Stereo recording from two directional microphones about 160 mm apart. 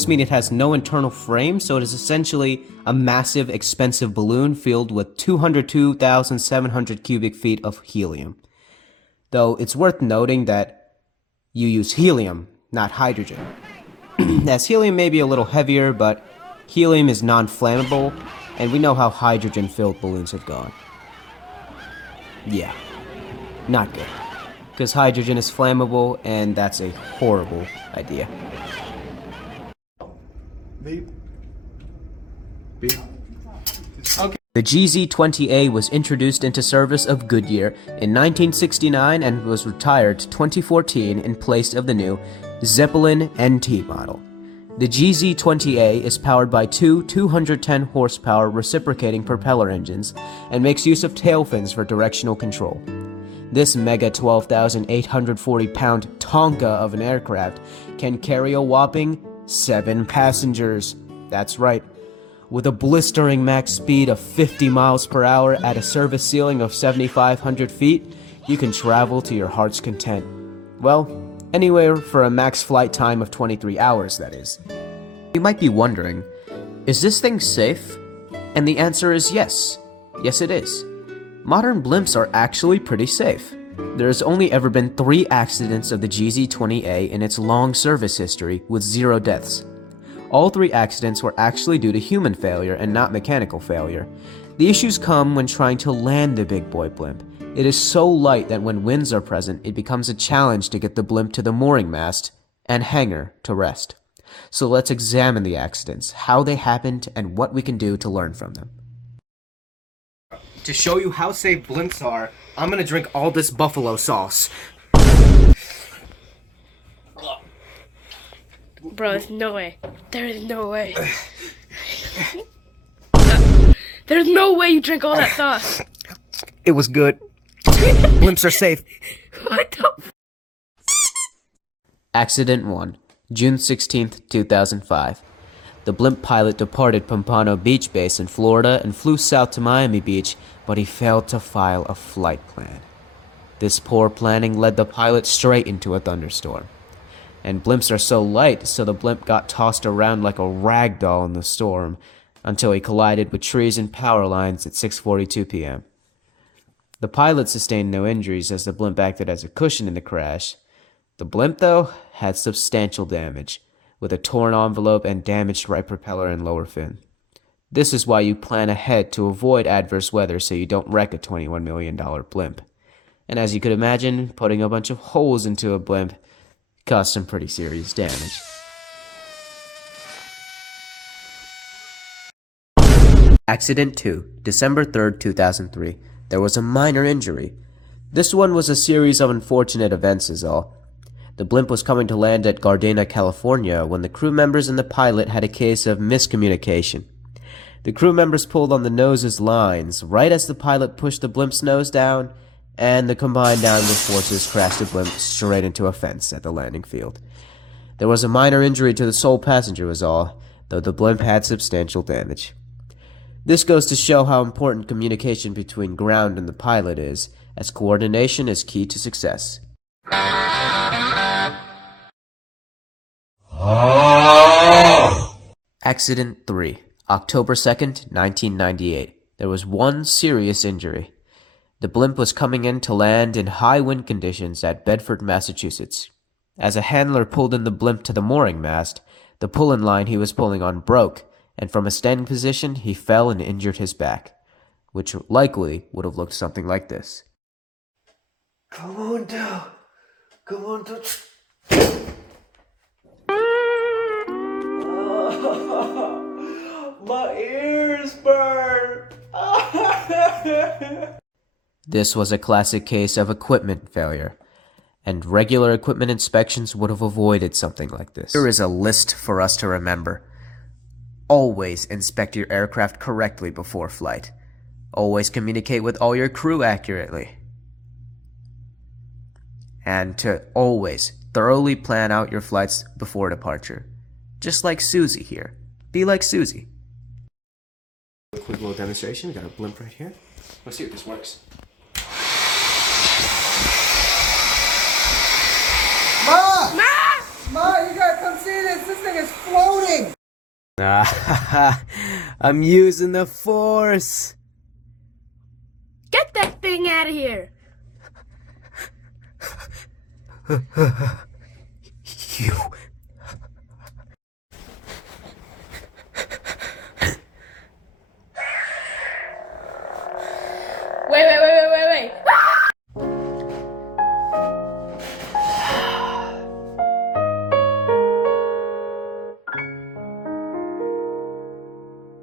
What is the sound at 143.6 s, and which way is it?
Speech, 40° left (ahead or behind).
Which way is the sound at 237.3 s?
35° left (ahead or behind).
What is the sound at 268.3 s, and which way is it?
Speech, 10° left (ahead or behind).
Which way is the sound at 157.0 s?
35° left (ahead or behind).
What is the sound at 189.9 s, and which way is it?
Speech, 25° left (ahead or behind).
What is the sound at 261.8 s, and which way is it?
Speech, 35° left (ahead or behind).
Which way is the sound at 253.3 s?
Centre (ahead or behind).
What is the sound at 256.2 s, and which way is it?
Music, centre (ahead or behind).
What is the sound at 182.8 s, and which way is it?
Speech, centre (ahead or behind).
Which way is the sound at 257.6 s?
40° left (ahead or behind).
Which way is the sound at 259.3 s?
50° left (ahead or behind).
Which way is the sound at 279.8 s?
10° left (ahead or behind).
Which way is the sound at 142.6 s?
40° left (ahead or behind).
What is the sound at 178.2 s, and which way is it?
Cat, centre (ahead or behind).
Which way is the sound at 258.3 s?
50° left (ahead or behind).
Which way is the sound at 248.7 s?
Centre (ahead or behind).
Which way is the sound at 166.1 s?
40° left (ahead or behind).